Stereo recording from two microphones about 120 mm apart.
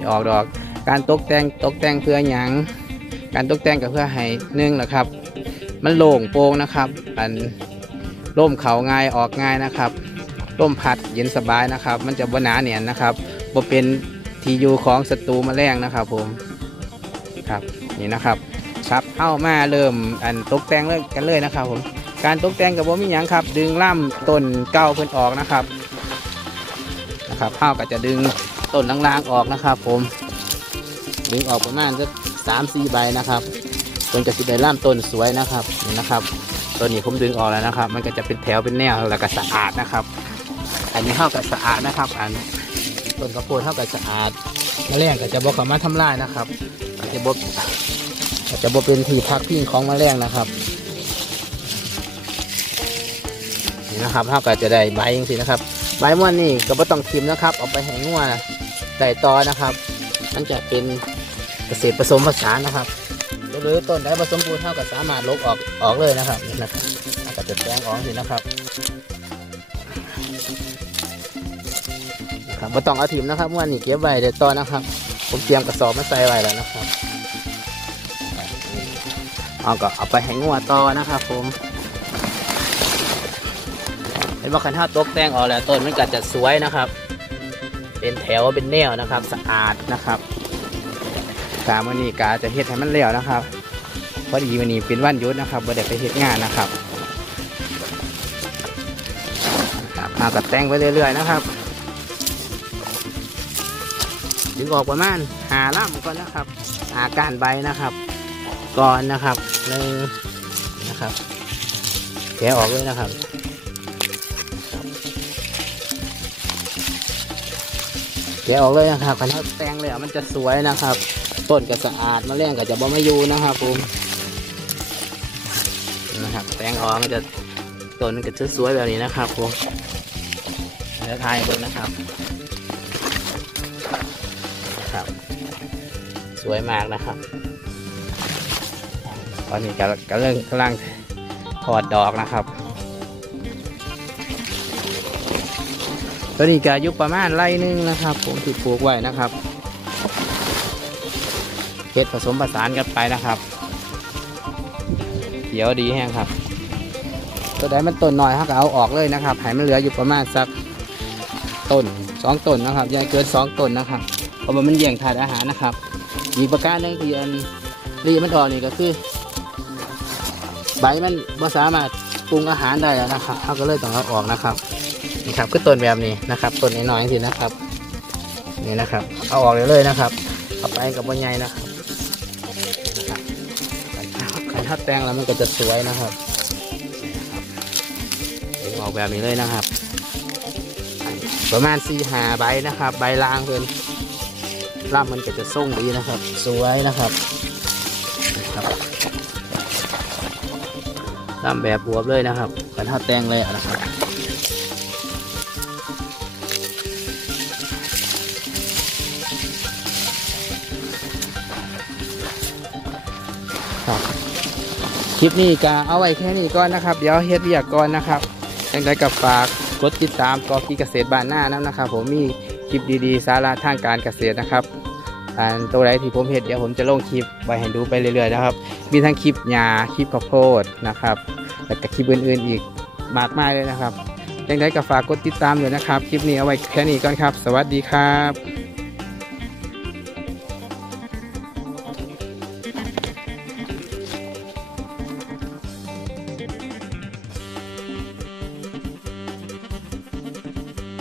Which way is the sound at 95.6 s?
20° right (ahead or behind).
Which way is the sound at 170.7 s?
40° right (ahead or behind).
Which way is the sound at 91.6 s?
25° right (ahead or behind).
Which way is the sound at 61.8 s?
25° right (ahead or behind).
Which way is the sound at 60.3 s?
45° right (ahead or behind).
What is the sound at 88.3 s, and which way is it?
Speech, 15° right (ahead or behind).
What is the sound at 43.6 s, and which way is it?
Speech, 40° right (ahead or behind).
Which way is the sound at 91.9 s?
5° right (ahead or behind).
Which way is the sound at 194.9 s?
30° right (ahead or behind).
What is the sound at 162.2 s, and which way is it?
Speech, 45° right (ahead or behind).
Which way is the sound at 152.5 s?
10° right (ahead or behind).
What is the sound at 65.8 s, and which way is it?
Speech, 30° right (ahead or behind).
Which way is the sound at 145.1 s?
80° right.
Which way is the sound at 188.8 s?
10° right (ahead or behind).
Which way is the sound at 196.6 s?
40° right (ahead or behind).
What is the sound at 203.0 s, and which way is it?
Speech, 35° right (ahead or behind).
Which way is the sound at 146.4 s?
20° right (ahead or behind).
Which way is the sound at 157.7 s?
35° right (ahead or behind).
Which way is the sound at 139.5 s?
5° right (ahead or behind).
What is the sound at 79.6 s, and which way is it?
Speech, 20° right (ahead or behind).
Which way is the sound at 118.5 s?
25° right (ahead or behind).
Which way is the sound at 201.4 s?
10° right (ahead or behind).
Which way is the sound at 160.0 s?
35° right (ahead or behind).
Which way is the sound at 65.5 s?
45° right (ahead or behind).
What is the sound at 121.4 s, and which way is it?
Speech, 40° right (ahead or behind).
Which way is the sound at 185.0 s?
40° right (ahead or behind).